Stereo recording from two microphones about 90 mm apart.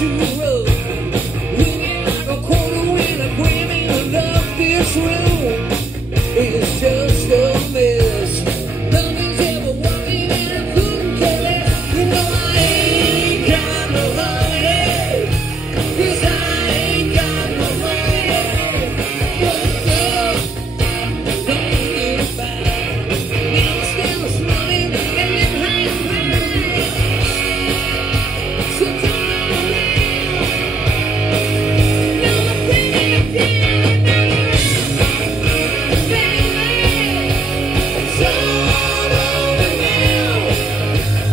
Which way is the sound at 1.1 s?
20° right (ahead or behind).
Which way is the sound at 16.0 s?
5° right (ahead or behind).